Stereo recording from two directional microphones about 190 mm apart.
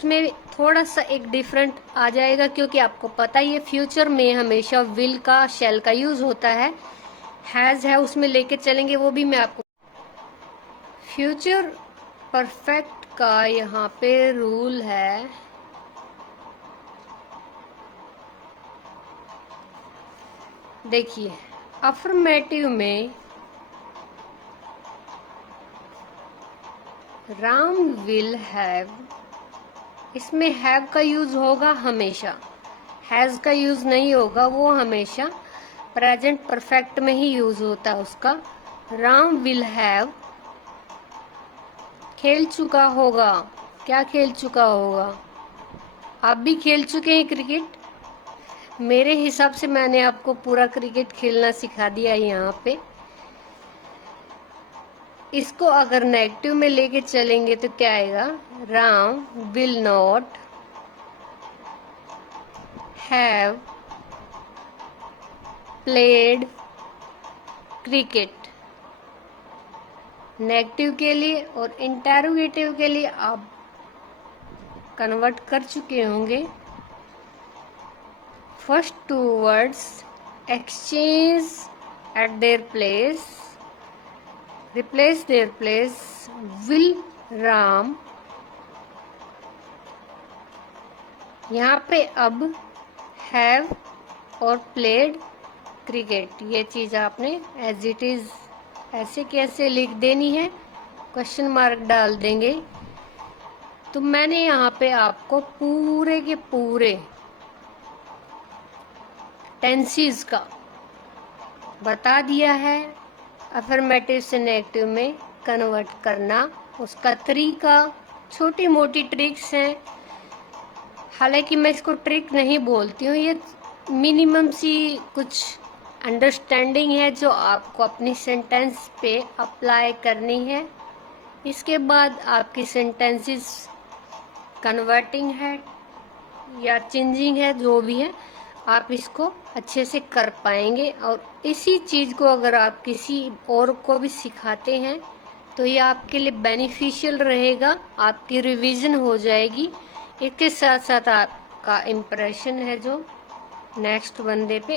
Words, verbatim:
में थोड़ा सा एक डिफरेंट आ जाएगा, क्योंकि आपको पता ही है फ्यूचर में हमेशा विल का शैल का यूज होता है। हैज है उसमें लेके चलेंगे, वो भी मैं आपको। फ्यूचर परफेक्ट का यहाँ पे रूल है देखिए, अफर्मेटिव में राम विल हैव, इसमें हैव का यूज होगा हमेशा, हैज का यूज नहीं होगा, वो हमेशा प्रेजेंट परफेक्ट में ही यूज होता है उसका। राम विल हैव खेल चुका होगा, क्या खेल चुका होगा, आप भी खेल चुके हैं क्रिकेट। मेरे हिसाब से मैंने आपको पूरा क्रिकेट खेलना सिखा दिया यहाँ पे। इसको अगर नेगेटिव में लेके चलेंगे तो क्या आएगा, Ram will not have played cricket negative के लिए। और इंटेरोगेटिव के लिए आप कन्वर्ट कर चुके होंगे। First two words exchange eight their place, replace their place, will Ram. यहाँ पे अब have और played क्रिकेट, ये चीज आपने एज इट इज ऐसे कैसे लिख देनी है, क्वेश्चन मार्क डाल देंगे। तो मैंने यहाँ पे आपको पूरे के पूरे टेंसेस का बता दिया है, अफर्मेटिव से नेगेटिव में कन्वर्ट करना उसका तरीका, छोटी मोटी ट्रिक्स हैं। हालांकि मैं इसको ट्रिक नहीं बोलती हूँ, ये मिनिमम सी कुछ अंडरस्टैंडिंग है जो आपको अपनी सेंटेंस पे अप्लाई करनी है। इसके बाद आपकी सेंटेंसेस कन्वर्टिंग है या चेंजिंग है, जो भी है आप इसको अच्छे से कर पाएंगे। और इसी चीज़ को अगर आप किसी और को भी सिखाते हैं तो ये आपके लिए बेनिफिशियल रहेगा, आपकी रिवीजन हो जाएगी। इसके साथ साथ आपका इम्प्रेशन है जो नेक्स्ट बंदे पे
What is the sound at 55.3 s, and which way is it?
Speech, 50° left (ahead or behind).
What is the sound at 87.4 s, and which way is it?
A woman's voice, 55° left (ahead or behind).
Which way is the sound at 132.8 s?
55° left (ahead or behind).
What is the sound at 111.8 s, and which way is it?
A woman's voice, 55° left (ahead or behind).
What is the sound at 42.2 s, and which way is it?
A woman's voice, 55° left (ahead or behind).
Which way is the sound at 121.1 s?
55° left (ahead or behind).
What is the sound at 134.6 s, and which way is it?
A woman's voice, 60° left (ahead or behind).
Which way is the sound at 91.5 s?
55° left (ahead or behind).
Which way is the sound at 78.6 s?
50° left (ahead or behind).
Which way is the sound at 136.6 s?
55° left (ahead or behind).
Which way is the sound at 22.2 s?
50° left (ahead or behind).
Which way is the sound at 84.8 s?
55° left (ahead or behind).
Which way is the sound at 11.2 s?
55° left (ahead or behind).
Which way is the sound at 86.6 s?
55° left (ahead or behind).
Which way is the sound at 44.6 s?
50° left (ahead or behind).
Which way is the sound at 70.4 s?
55° left (ahead or behind).